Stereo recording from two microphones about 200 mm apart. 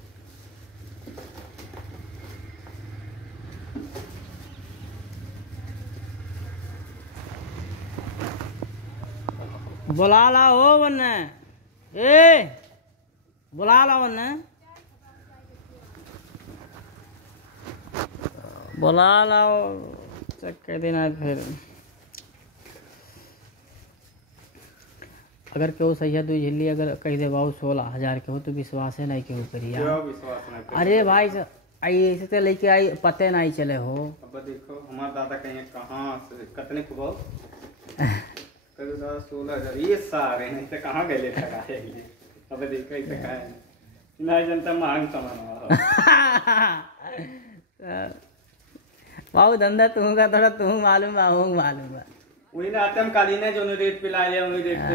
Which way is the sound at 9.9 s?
40° left (ahead or behind).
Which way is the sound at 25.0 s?
45° left (ahead or behind).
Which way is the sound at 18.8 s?
65° left (ahead or behind).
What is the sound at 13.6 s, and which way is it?
Speech, 45° left (ahead or behind).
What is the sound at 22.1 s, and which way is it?
Biting, 45° left (ahead or behind).